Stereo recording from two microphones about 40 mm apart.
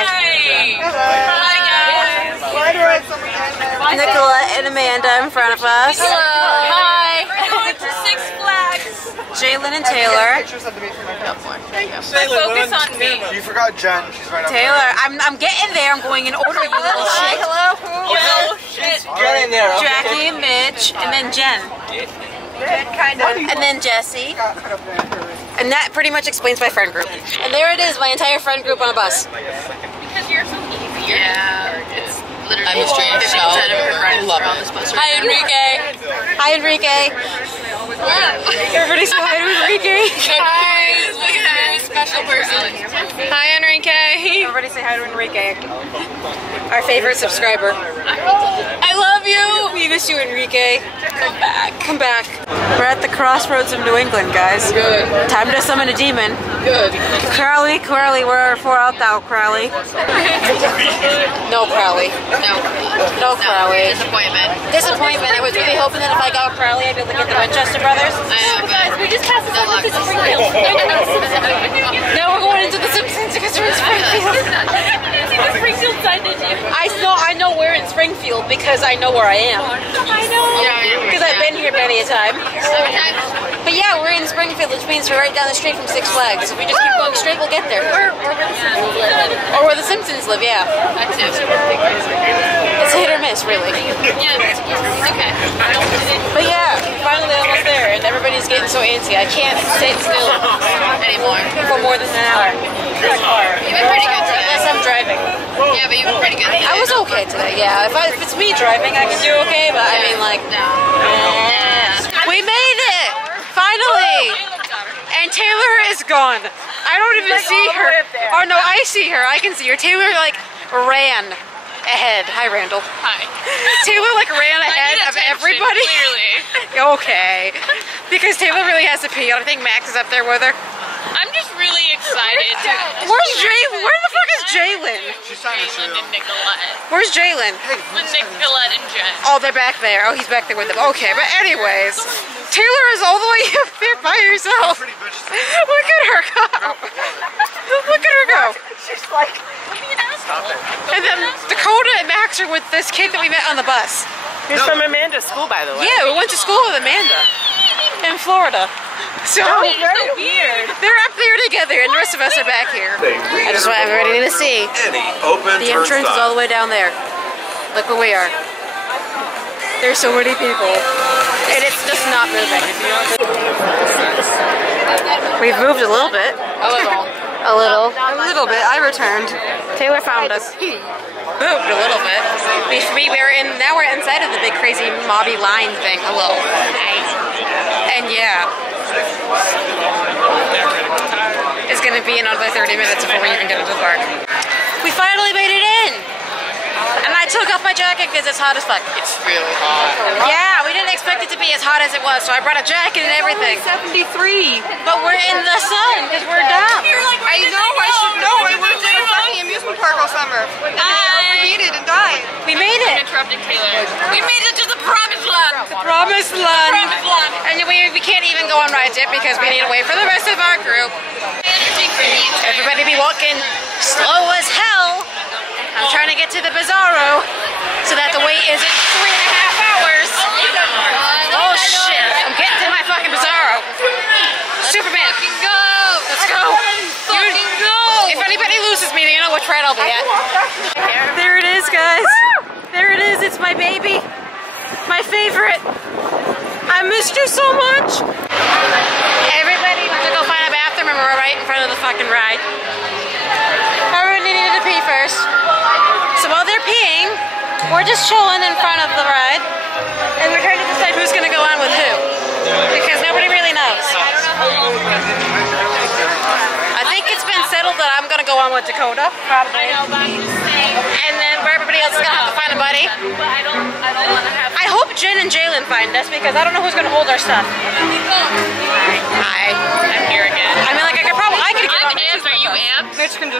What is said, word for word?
Hey! Hello! Hi guys! Nicola and Amanda in front of us. Hello! Hi! We're going to Six Flags! Jalen and Taylor. Focus on me. You forgot Jen. She's right up there. Taylor, I'm, I'm getting there. I'm going in order, you little shit. Hello? Oh, shit. Getting there. Jackie, Mitch, and then Jen. Kind of. And then Jesse. And that pretty much explains my friend group. And there it is, my entire friend group on a bus. Because you're so easy. Yeah. It's literally I'm a strange shell. I love it. Hi, Enrique. Hi, Enrique. Everybody say hi to Enrique. Hi. Look at that special person. Hi, Enrique. Everybody say hi to Enrique. Our favorite subscriber. I love you. We miss you, Enrique. Come back. Come back. We're at the crossroads of New England, guys. Good. Time to summon a demon. Good. Crowley, Crowley, where for out thou, Crowley? No, Crowley. No. No, Crowley. No, disappointment. Disappointment. I was really hoping that if I got Crowley, I'd be able to get the Winchester Brothers. I know, guys, we just passed the Simpsons to Springfield. Now we're going into the Simpsons because we're in Springfield. You see the Springfield sign, did you? I know, I know we're in Springfield because I know where I am. I know. Yeah, because I've been here many a time. But yeah, we're in Springfield, which means we're right down the street from Six Flags. If we just keep going straight, we'll get there. Or, or where the Simpsons live. Or where the Simpsons live, yeah. That's it. It's hit or miss, really. Yeah, it's okay. But yeah, finally almost there, and everybody's getting so antsy. I can't sit still anymore for more than an hour. You've been pretty good today. Unless I'm driving. Yeah, but you've been pretty good today. I was okay today, yeah. If, I, if it's me driving, I can do okay, but yeah. I mean, like, no. Yeah. We made it! Finally! And Taylor is gone. I don't even like see her. Oh no, I see her. I can see her. Taylor, like, ran ahead. Hi, Randall. Hi. Taylor, like, ran ahead of everybody. Clearly. Okay. Because Taylor really has to pee. I think Max is up there with her. I'm just really excited. Where's Jalen? Where the fuck is Jalen? Jalen and Nicolette. Where's Jalen? With Nicolette and Jen. Oh, they're back there. Oh, he's back there with them. Okay, but anyways, Taylor is all the way up there by herself. Look at her go. Look at her go. She's like, and then Dakota and Max are with this kid that we met on the bus. He's from Amanda's school, by the way. Yeah, we went to school with Amanda in Florida. So, oh, very so weird. They're up there together, and the rest of us are back here. I just want everybody to see. The entrance is all the way down there. Look where we are. There's so many people, and it's just not moving. We've moved a little bit. A little. A little. A little bit. I returned. Taylor found us. Moved a little bit. We, we were in. Now we're inside of the big crazy mobby line thing. A little. And yeah. It's gonna be another thirty minutes before we even get into the park. We finally made it in! And I took off my jacket because it's hot as fuck. It's really hot. Yeah, we didn't expect it to be as hot as it was, so I brought a jacket and everything. seventy-three. But we're in the sun because we're dumb. Like, I know, I should know. I worked at a fucking amusement park all summer. I overheated and died. We made it. Interrupting Taylor. We made it to the promised land. The promised land. The promised land. And we, we can't even go on rides yet because we need to wait for the rest of our group. Everybody be walking slow as hell. I'm trying to get to the Bizarro so that the wait isn't three and a half hours. Oh shit! I'm getting to my fucking Bizarro. Superman. Let's go. Let's go. Fucking go. If anybody loses me, then you know which ride I'll be at. There it is, guys. There it is. It's my baby. My favorite. I missed you so much. Everybody went to go find a bathroom and we're right in front of the fucking ride. Everybody needed to pee first. So while they're peeing, we're just chilling in front of the ride. And we're trying to decide who's going to go on with who. Because nobody really knows. I think it's been settled that I'm going to go on with Dakota. Probably. And then where everybody else is going to have to find a buddy. I don't, I don't want to have... I hope Jen and Jalen find us because I don't know who's going to hold our stuff. Hi. I'm here again. I mean, like, I could probably... I could get I'm Amped. Are you Amped? Mitch can just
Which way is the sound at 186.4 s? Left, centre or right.
Right.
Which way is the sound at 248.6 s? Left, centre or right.
Right.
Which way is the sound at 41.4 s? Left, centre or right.
Left.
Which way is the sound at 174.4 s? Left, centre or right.
Right.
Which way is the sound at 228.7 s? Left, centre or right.
Centre.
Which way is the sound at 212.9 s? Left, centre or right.
Right.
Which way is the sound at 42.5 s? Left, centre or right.
Centre.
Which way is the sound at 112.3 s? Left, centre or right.
Centre.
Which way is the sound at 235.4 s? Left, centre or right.
Right.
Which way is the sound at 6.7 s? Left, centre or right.
Centre.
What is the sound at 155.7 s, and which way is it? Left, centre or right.
A woman's voice, centre.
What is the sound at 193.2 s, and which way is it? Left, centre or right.
Speech, centre.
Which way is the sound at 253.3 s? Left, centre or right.
Centre.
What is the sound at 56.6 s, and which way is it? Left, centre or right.
Speech, centre.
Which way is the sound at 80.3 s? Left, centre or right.
Right.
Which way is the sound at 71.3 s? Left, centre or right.
Centre.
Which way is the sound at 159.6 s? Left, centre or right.
Left.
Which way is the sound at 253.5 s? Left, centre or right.
Right.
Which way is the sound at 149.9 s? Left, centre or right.
Centre.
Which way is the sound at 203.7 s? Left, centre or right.
Right.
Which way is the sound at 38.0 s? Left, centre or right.
Right.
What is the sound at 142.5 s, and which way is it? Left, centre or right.
A woman's voice, centre.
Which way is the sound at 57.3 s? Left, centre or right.
Centre.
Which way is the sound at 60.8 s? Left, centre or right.
Centre.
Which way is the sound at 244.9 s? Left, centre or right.
Centre.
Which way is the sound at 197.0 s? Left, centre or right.
Centre.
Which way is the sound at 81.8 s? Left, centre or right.
Centre.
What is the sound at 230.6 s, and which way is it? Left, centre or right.
Chatter, right.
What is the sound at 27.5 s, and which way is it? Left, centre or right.
A woman's voice, centre.